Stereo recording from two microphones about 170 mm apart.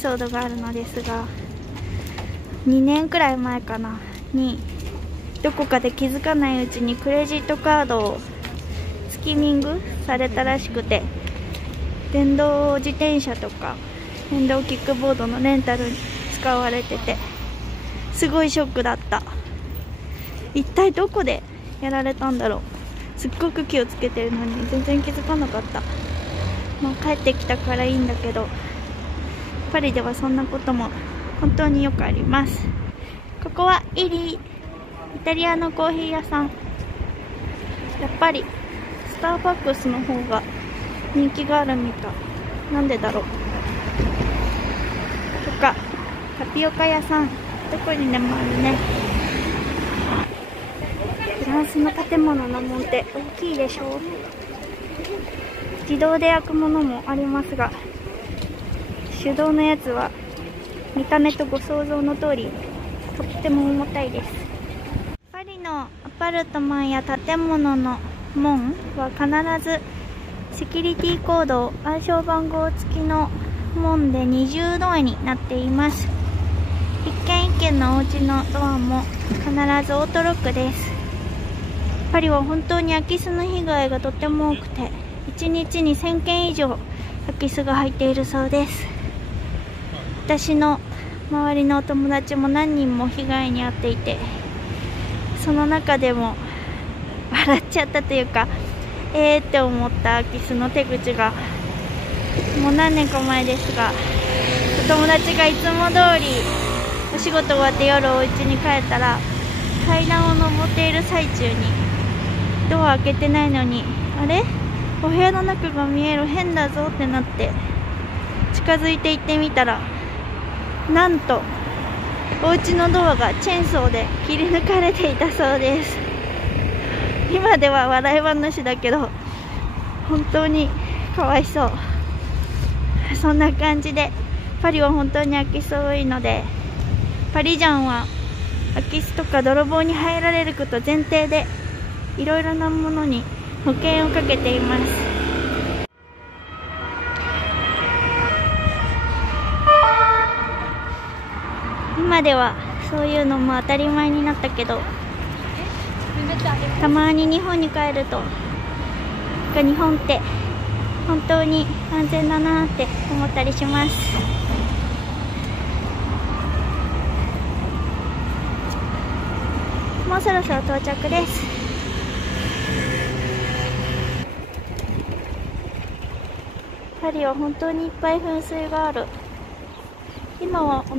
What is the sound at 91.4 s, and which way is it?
Speech, centre (ahead or behind).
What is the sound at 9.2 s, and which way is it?
Speech, 10° right (ahead or behind).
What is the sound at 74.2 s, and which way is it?
A woman's voice, 10° right (ahead or behind).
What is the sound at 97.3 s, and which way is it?
Speech, 5° right (ahead or behind).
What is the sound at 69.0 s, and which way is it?
Speech, 5° right (ahead or behind).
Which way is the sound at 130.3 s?
5° right (ahead or behind).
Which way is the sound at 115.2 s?
5° right (ahead or behind).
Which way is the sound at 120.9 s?
Centre (ahead or behind).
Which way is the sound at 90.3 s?
Centre (ahead or behind).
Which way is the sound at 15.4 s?
5° right (ahead or behind).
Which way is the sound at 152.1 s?
5° right (ahead or behind).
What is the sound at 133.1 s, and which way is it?
Speech, 5° right (ahead or behind).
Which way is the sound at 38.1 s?
5° right (ahead or behind).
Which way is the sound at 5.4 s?
10° right (ahead or behind).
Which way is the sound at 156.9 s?
5° right (ahead or behind).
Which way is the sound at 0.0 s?
5° right (ahead or behind).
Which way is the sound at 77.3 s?
5° right (ahead or behind).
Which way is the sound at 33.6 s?
Centre (ahead or behind).